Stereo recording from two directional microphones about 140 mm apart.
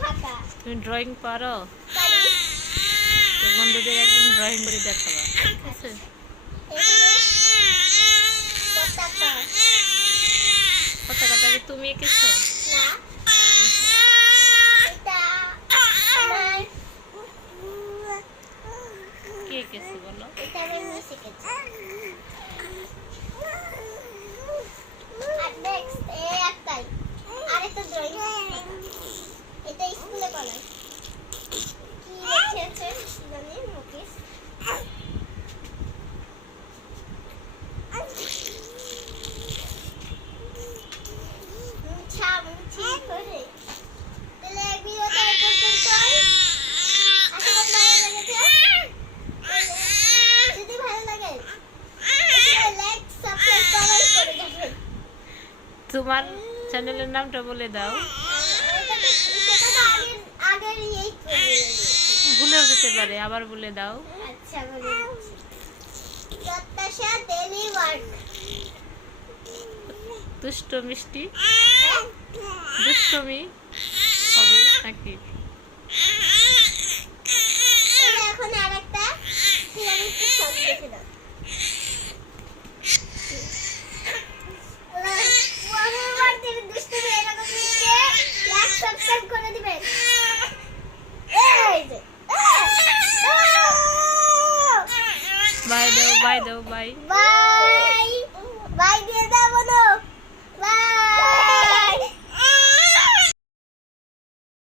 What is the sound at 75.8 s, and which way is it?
Baby cry, 45° right (ahead or behind).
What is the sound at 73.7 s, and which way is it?
Frog, 45° right (ahead or behind).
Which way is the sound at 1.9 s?
45° right (ahead or behind).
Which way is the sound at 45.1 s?
50° right (ahead or behind).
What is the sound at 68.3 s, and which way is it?
Speech, 45° right (ahead or behind).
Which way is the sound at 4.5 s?
45° right (ahead or behind).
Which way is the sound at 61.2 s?
45° right (ahead or behind).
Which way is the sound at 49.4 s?
45° right (ahead or behind).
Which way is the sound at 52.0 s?
45° right (ahead or behind).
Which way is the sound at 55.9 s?
15° right (ahead or behind).